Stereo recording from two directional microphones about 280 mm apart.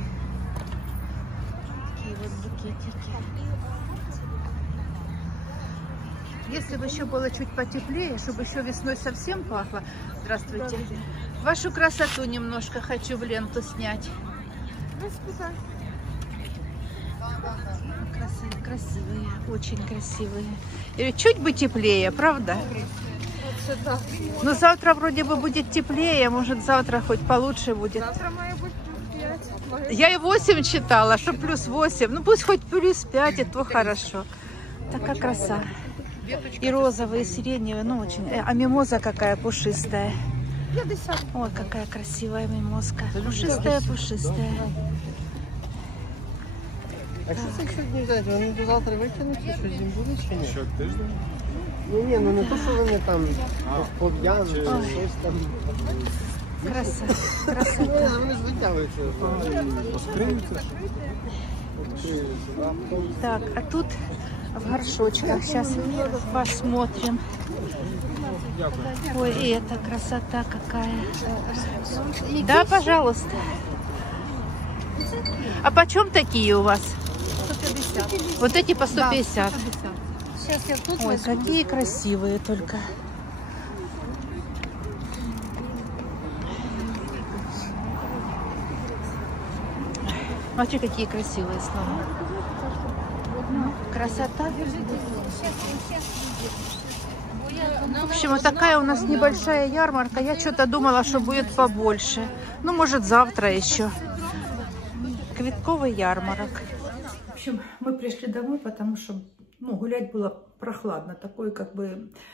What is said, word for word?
Если бы еще было чуть потеплее, чтобы еще весной совсем пахло. Здравствуйте. Вашу красоту немножко хочу в ленту снять. Красивые, красивые, очень красивые. И чуть бы теплее, правда? Но завтра вроде бы будет теплее, может завтра хоть получше будет. Завтра мое будет плюс пять. Я и восемь читала, что плюс восемь. Ну пусть хоть плюс пять, и то хорошо. Такая краса. И розовые, и сиреневые, ну очень. А мимоза какая пушистая. Ой, какая красивая мимозка. Пушистая, пушистая. А що це сьогодні взяти? Вони до завтра витягнуться, що зим буде чи ні? Що, тиждень? Ні, ні, ну не то, що вони там пов'язують, щось там. Краса, красота. Вони ж витягуються. Розкриються. Так, а тут в горшочках сейчас посмотрим. Ой, и эта красота какая. Да, пожалуйста. А почем такие у вас? сто пятьдесят. Вот эти по сто пятьдесят. Да, сейчас я тут. Ой, какие красивые только. Смотри, какие красивые слова. Ну, красота. В общем, вот такая у нас небольшая ярмарка. Я что-то думала, что будет побольше. Ну, может, завтра еще. Квитковый ярмарок. В общем, мы пришли домой, потому что ну, гулять было прохладно. Такой как бы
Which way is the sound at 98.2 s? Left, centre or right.
Centre.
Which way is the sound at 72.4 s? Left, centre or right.
Centre.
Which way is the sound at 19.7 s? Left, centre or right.
Centre.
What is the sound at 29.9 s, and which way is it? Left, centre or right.
Speech, centre.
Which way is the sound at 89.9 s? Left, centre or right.
Centre.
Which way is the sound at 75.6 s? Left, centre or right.
Centre.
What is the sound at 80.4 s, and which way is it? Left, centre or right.
Speech, left.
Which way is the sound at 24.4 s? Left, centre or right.
Centre.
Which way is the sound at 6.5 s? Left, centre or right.
Centre.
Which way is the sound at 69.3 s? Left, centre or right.
Centre.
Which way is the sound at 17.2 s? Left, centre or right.
Left.